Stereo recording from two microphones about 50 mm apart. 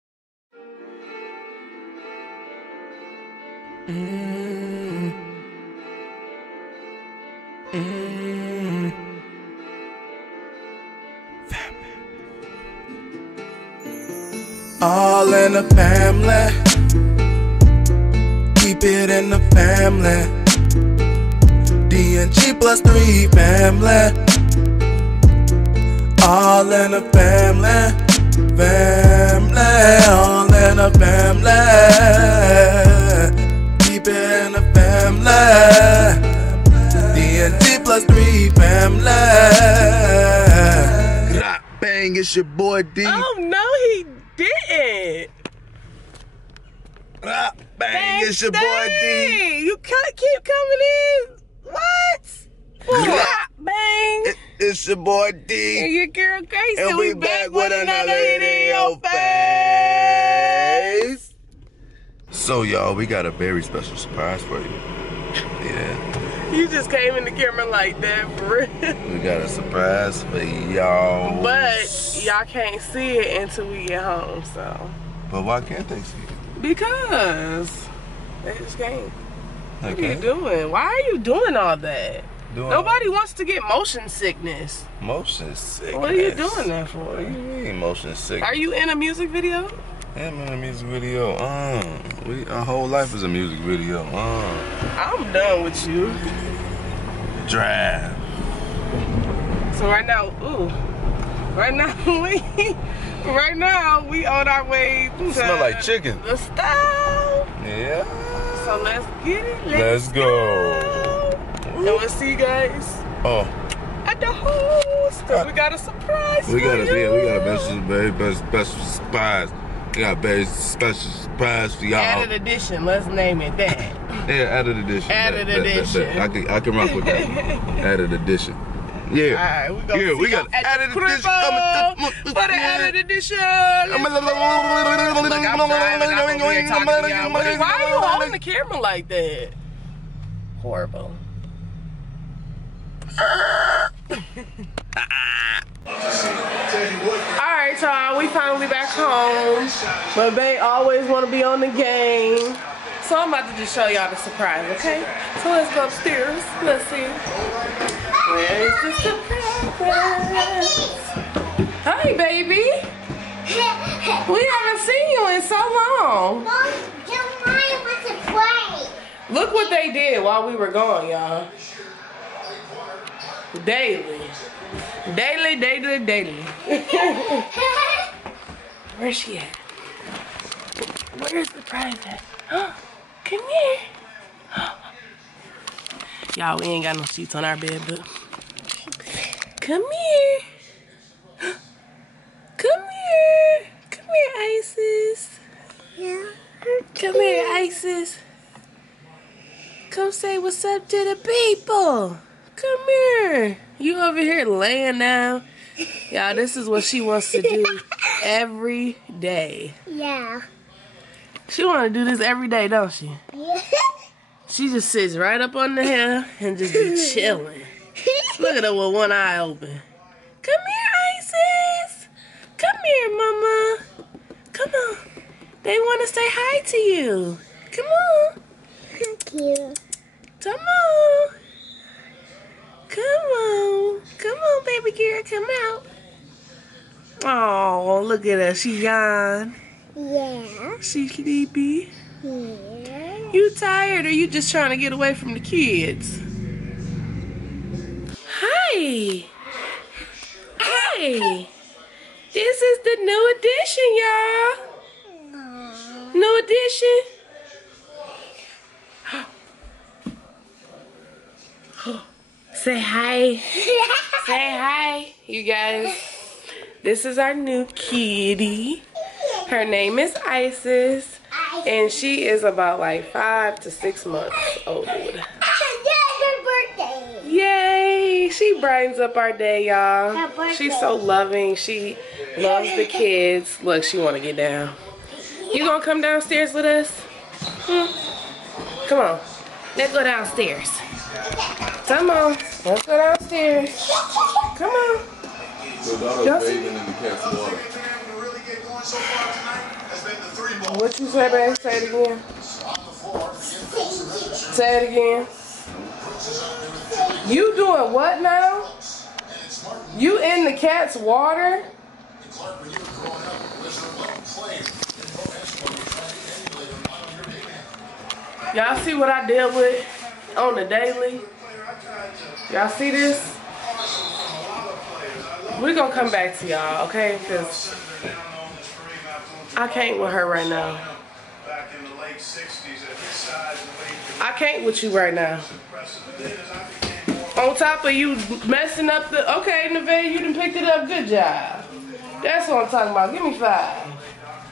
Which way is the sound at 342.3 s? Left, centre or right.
Left.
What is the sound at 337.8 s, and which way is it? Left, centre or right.
Speech, centre.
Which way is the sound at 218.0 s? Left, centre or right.
Right.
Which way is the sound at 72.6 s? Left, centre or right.
Centre.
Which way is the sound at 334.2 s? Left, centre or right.
Right.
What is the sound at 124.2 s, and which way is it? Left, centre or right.
Speech, centre.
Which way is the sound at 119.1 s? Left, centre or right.
Right.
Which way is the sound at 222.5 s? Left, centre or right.
Centre.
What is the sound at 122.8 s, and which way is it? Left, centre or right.
Speech, left.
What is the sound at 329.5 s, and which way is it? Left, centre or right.
A woman's voice, centre.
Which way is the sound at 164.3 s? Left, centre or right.
Right.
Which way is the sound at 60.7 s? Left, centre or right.
Centre.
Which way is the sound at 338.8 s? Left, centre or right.
Left.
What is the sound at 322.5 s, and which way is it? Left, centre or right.
Speech, centre.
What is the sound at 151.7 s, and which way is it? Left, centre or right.
Speech, right.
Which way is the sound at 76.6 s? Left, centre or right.
Left.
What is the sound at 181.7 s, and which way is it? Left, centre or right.
Speech, right.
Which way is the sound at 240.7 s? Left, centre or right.
Centre.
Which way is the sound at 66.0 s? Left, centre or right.
Left.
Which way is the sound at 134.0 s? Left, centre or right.
Right.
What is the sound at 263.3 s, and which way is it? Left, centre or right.
Speech, left.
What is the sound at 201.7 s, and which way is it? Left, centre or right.
Speech, centre.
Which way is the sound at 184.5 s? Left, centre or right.
Centre.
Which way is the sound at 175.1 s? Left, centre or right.
Right.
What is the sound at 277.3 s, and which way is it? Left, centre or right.
Female singing, centre.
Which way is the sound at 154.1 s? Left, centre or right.
Right.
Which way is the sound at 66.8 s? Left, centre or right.
Left.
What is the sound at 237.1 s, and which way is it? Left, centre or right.
Speech, centre.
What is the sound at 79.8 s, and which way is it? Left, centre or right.
Speech, centre.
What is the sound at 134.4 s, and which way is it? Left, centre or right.
Speech, centre.